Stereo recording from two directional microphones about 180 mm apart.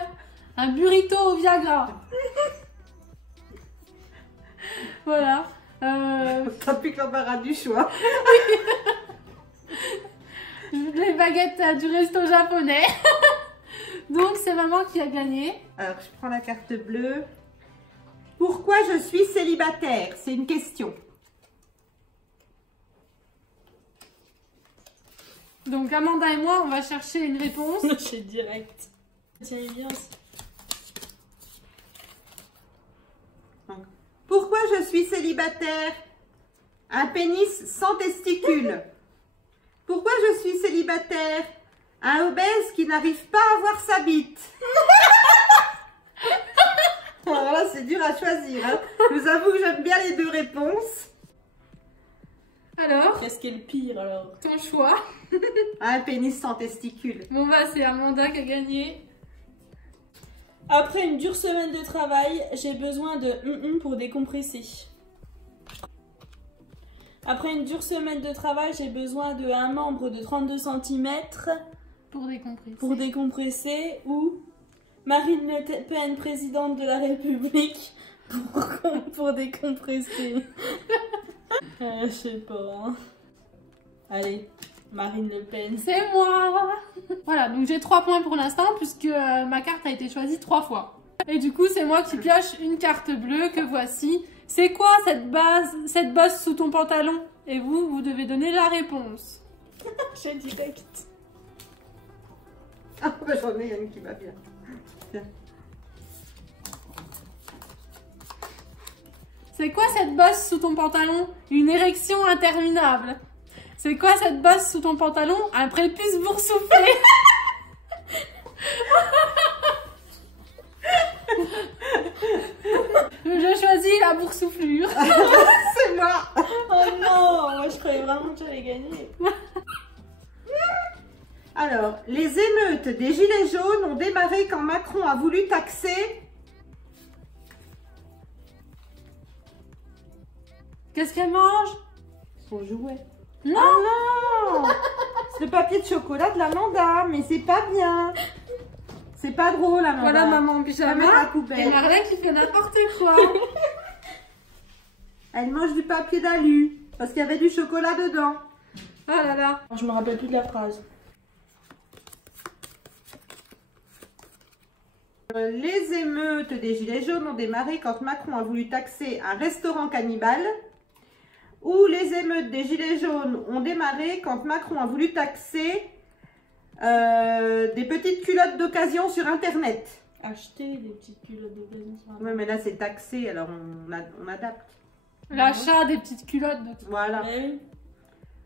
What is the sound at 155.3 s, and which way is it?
A woman's voice, 15° left (ahead or behind).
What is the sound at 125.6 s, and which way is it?
Chuckle, centre (ahead or behind).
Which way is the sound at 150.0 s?
60° left (ahead or behind).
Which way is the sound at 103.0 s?
Centre (ahead or behind).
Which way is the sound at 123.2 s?
50° left (ahead or behind).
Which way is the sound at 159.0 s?
60° left (ahead or behind).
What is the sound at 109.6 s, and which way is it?
A woman's voice, 45° left (ahead or behind).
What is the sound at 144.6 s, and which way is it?
Laughter, 25° right (ahead or behind).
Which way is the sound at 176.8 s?
5° left (ahead or behind).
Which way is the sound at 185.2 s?
50° left (ahead or behind).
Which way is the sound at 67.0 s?
30° right (ahead or behind).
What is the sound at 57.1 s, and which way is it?
A woman's voice, 60° left (ahead or behind).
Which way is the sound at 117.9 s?
35° right (ahead or behind).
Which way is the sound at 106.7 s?
25° left (ahead or behind).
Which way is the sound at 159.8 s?
35° right (ahead or behind).